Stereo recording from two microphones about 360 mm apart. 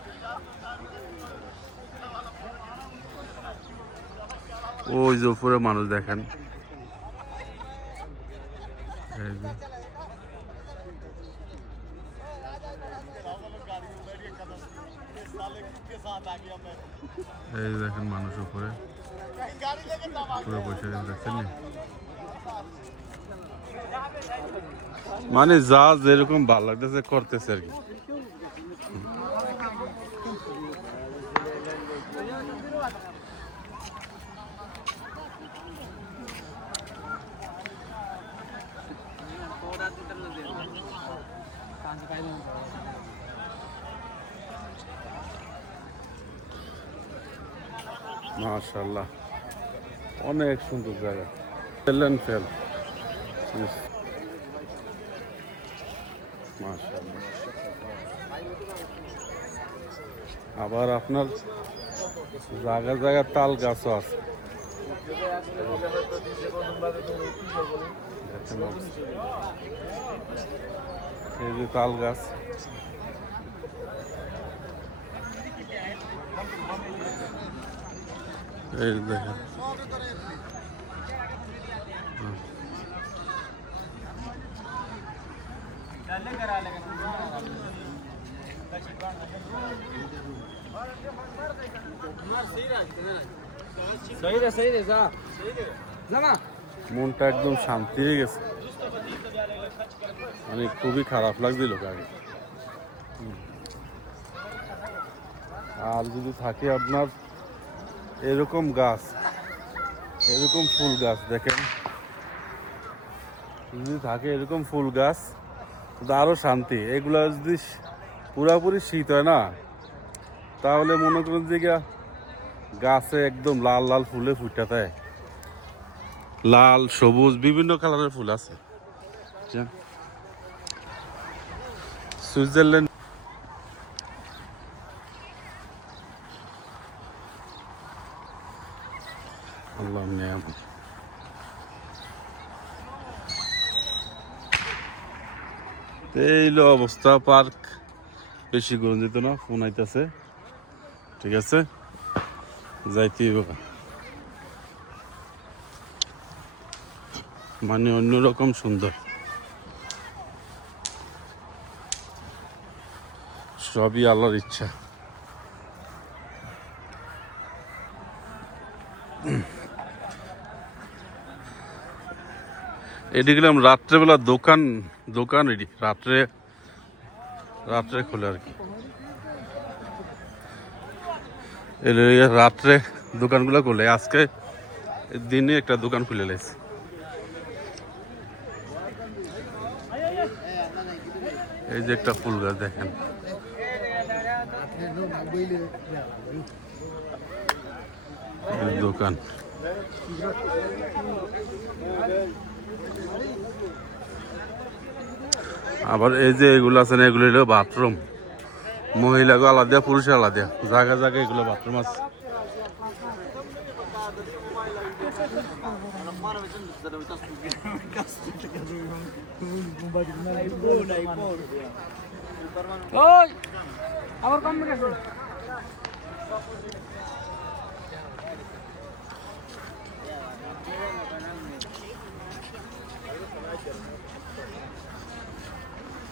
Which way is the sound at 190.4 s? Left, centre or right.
Left.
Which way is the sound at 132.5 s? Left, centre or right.
Right.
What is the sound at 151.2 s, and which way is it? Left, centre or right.
Speech, right.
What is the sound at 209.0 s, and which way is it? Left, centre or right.
A man's voice, centre.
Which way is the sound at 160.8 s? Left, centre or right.
Centre.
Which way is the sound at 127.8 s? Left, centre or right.
Centre.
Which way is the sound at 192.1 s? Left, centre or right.
Centre.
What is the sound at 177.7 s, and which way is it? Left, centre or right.
A man's voice, centre.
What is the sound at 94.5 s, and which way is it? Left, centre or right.
Speech, left.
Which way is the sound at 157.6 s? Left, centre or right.
Right.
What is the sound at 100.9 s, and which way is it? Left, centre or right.
Speech, centre.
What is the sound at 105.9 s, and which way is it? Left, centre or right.
Speech, centre.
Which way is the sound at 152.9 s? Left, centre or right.
Right.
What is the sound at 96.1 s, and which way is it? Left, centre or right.
Speech, left.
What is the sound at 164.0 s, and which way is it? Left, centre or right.
Speech, centre.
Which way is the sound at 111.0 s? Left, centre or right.
Centre.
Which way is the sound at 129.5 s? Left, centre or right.
Right.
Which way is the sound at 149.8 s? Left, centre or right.
Right.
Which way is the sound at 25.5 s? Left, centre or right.
Right.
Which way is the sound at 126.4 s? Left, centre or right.
Right.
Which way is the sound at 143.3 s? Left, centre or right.
Right.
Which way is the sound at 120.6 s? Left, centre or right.
Centre.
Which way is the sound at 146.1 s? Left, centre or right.
Right.